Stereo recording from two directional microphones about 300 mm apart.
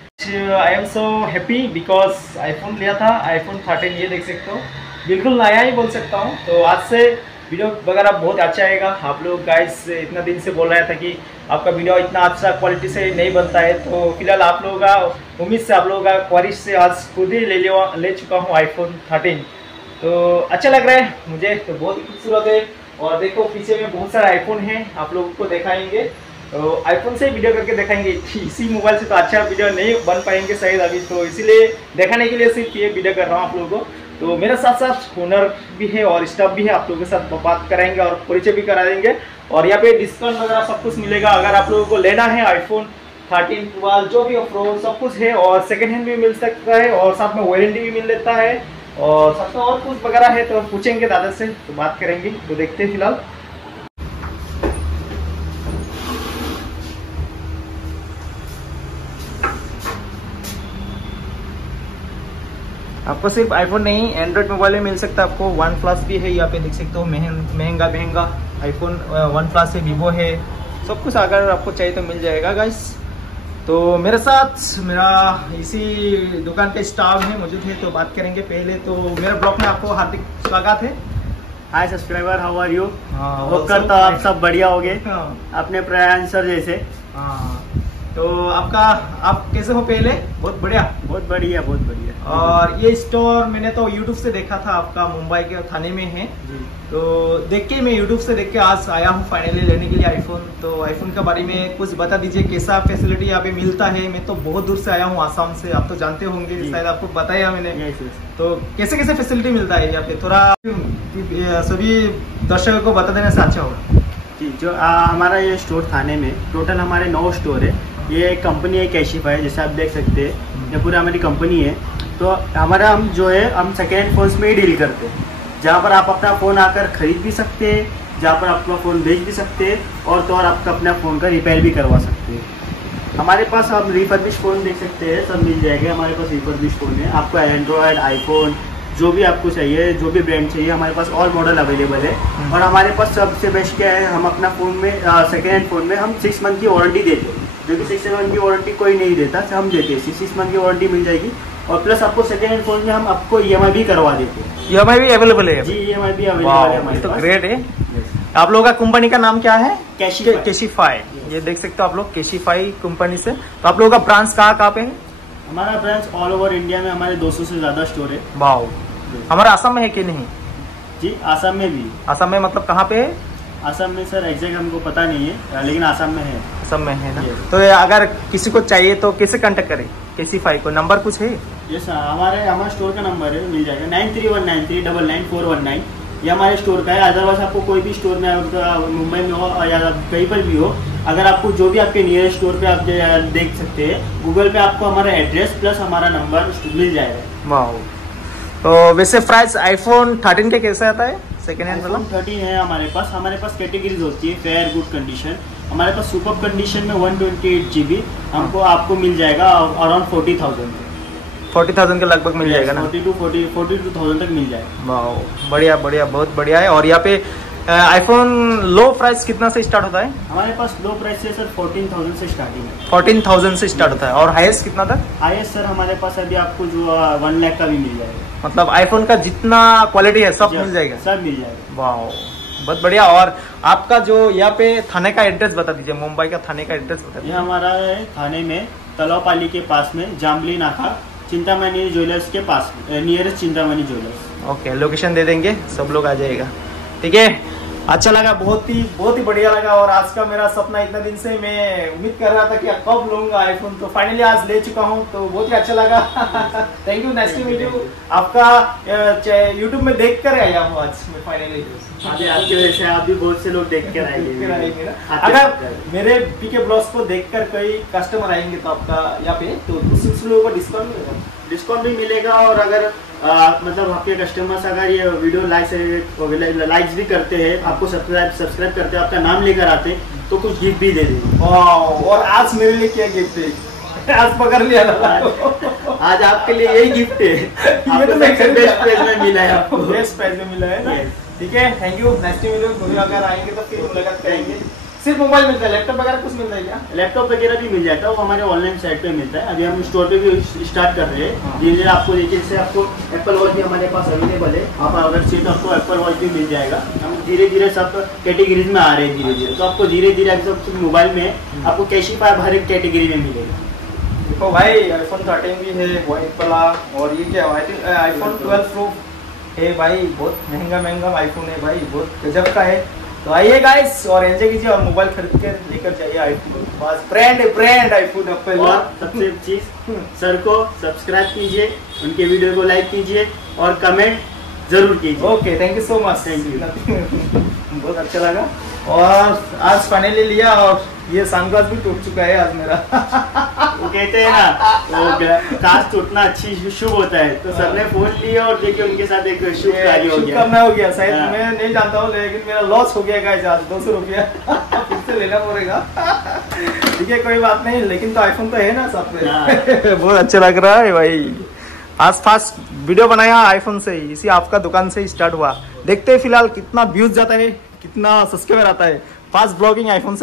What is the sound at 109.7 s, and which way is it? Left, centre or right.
A man's voice, centre.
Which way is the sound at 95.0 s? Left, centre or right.
Centre.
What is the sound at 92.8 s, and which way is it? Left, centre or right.
A man's voice, centre.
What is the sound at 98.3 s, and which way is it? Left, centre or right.
A man's voice, centre.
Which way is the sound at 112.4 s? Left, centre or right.
Centre.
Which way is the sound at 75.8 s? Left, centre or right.
Left.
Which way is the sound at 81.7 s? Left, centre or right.
Centre.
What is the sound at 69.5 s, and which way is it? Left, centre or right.
Speech, centre.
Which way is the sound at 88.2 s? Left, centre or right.
Centre.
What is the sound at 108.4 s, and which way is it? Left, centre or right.
A man's voice, centre.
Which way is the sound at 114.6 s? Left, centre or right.
Centre.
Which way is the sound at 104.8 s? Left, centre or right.
Centre.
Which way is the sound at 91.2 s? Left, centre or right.
Centre.